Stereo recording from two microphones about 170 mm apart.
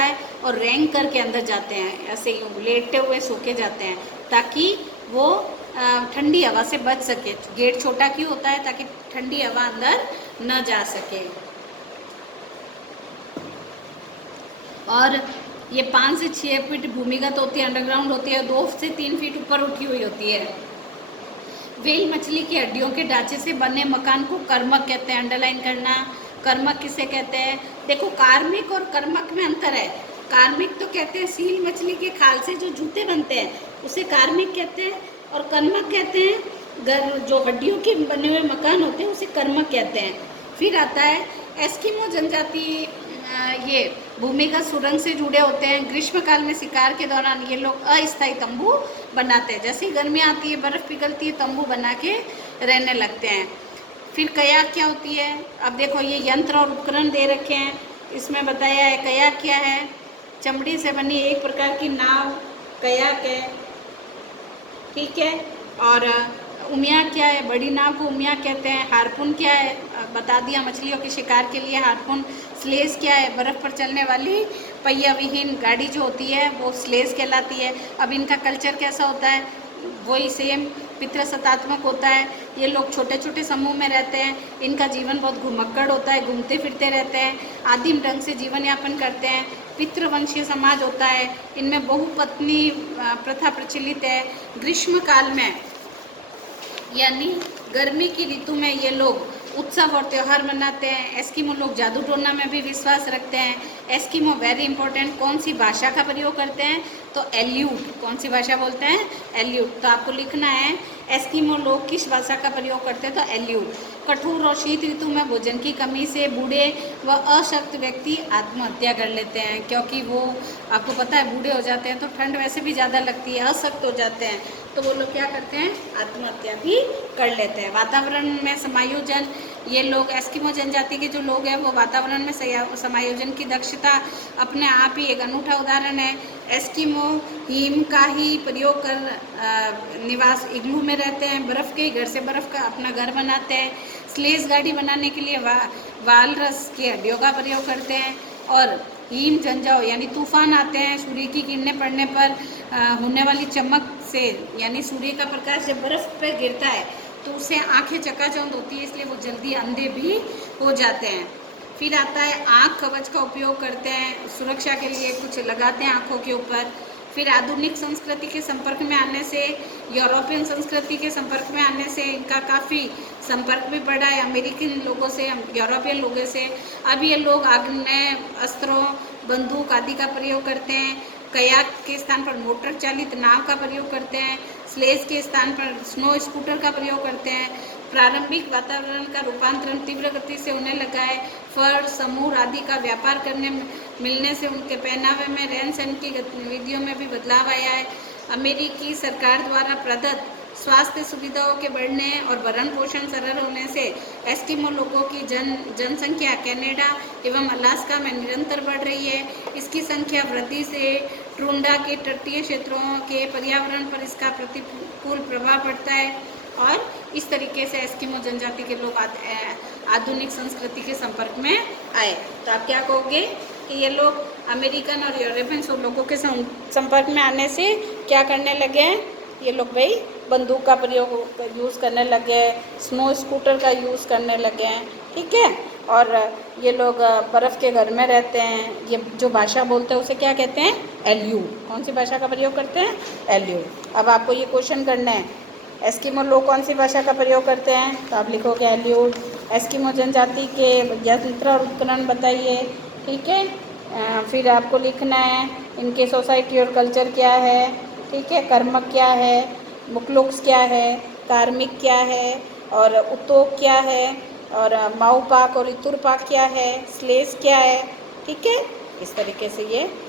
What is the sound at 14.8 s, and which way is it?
A woman's voice, 50° right (ahead or behind).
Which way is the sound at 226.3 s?
40° right (ahead or behind).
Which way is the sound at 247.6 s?
25° right (ahead or behind).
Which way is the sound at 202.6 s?
60° right (ahead or behind).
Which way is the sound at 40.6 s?
55° right (ahead or behind).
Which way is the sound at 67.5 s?
45° right (ahead or behind).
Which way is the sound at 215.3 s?
60° right (ahead or behind).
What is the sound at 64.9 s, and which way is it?
A woman's voice, 40° right (ahead or behind).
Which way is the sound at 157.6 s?
65° right (ahead or behind).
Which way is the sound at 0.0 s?
50° right (ahead or behind).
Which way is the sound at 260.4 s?
25° right (ahead or behind).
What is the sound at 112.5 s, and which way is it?
A woman's voice, 50° right (ahead or behind).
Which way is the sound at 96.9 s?
55° right (ahead or behind).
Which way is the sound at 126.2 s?
45° right (ahead or behind).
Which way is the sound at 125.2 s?
70° right (ahead or behind).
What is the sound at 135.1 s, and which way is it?
A woman's voice, 60° right (ahead or behind).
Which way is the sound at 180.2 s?
60° right (ahead or behind).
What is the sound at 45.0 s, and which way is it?
A woman's voice, 50° right (ahead or behind).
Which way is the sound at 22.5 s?
55° right (ahead or behind).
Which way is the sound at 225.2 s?
65° right (ahead or behind).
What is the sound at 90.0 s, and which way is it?
A woman's voice, 50° right (ahead or behind).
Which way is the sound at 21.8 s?
50° right (ahead or behind).